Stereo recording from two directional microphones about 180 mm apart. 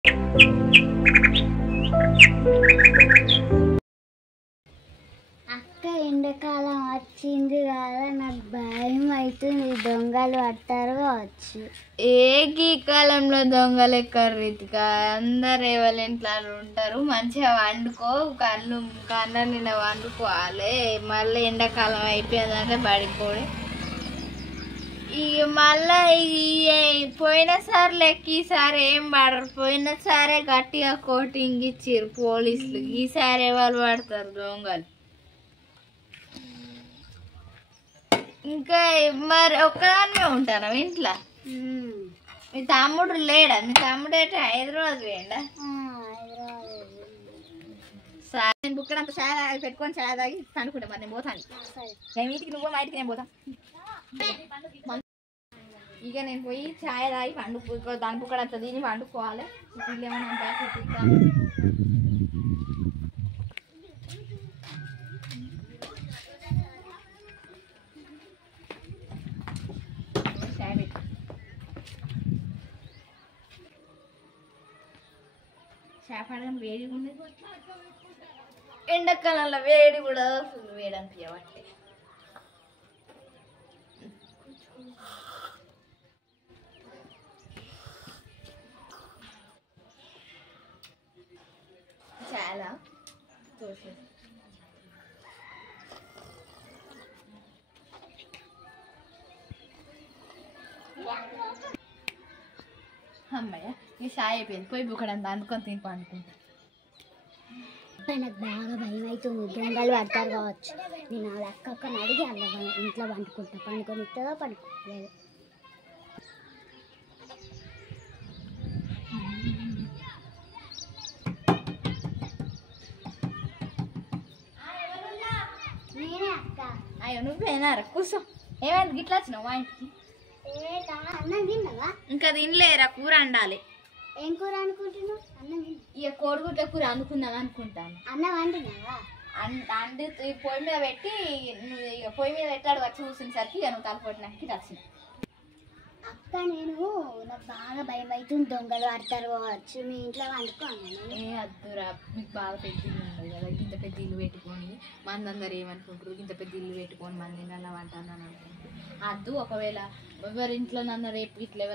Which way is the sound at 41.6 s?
15° right (ahead or behind).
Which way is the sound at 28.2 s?
40° right (ahead or behind).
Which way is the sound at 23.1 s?
45° right (ahead or behind).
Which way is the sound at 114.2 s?
15° right (ahead or behind).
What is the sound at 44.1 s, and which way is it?
Speech, centre (ahead or behind).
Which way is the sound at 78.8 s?
Centre (ahead or behind).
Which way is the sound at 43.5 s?
15° right (ahead or behind).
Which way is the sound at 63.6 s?
35° right (ahead or behind).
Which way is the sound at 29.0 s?
10° right (ahead or behind).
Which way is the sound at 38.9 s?
Centre (ahead or behind).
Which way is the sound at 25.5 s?
10° right (ahead or behind).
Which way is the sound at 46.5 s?
10° right (ahead or behind).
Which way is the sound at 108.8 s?
15° right (ahead or behind).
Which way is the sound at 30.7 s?
15° right (ahead or behind).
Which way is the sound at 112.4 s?
65° right (ahead or behind).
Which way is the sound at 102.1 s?
50° right (ahead or behind).